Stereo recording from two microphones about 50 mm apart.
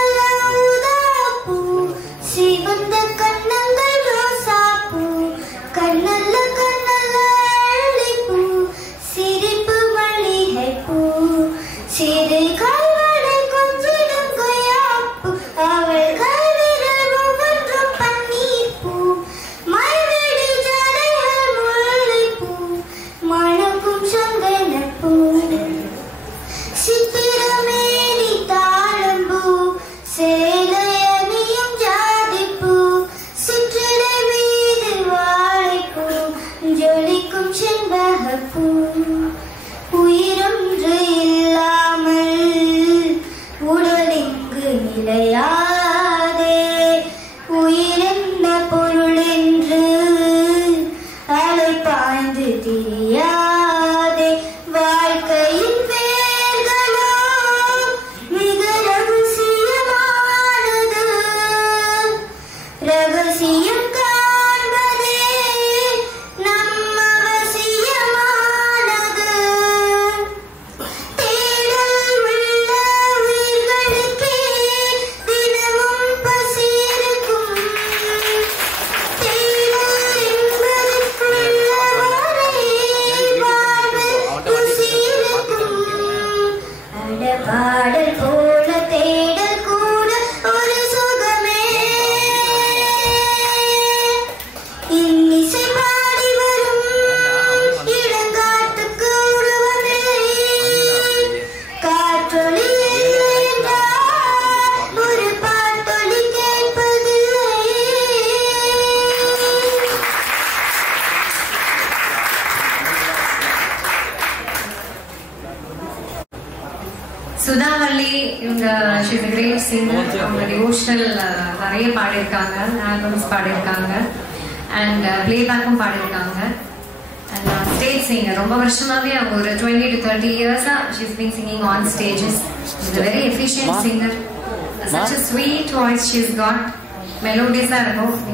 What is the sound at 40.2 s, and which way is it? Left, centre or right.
Child singing, centre.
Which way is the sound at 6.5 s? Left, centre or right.
Centre.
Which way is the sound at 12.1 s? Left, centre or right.
Centre.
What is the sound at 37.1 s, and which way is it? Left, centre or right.
Child singing, centre.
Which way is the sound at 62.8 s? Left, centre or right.
Centre.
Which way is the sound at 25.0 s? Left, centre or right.
Right.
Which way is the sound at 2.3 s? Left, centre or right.
Centre.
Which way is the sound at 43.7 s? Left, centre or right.
Centre.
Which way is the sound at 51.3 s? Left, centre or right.
Centre.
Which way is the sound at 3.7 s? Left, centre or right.
Centre.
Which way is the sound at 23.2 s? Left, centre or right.
Centre.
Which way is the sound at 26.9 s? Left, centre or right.
Centre.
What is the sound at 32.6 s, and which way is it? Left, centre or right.
Female singing, right.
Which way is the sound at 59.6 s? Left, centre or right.
Centre.